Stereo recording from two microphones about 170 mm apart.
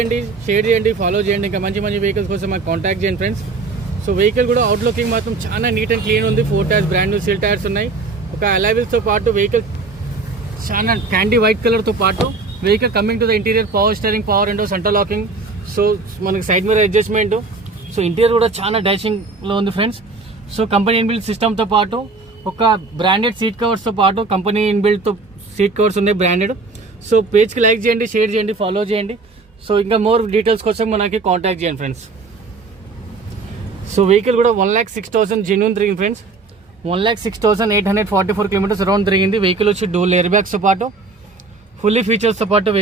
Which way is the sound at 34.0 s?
40° right (ahead or behind).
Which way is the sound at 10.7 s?
55° right (ahead or behind).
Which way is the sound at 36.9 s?
30° right (ahead or behind).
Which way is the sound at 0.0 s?
50° right (ahead or behind).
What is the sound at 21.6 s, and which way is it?
Speech, 30° right (ahead or behind).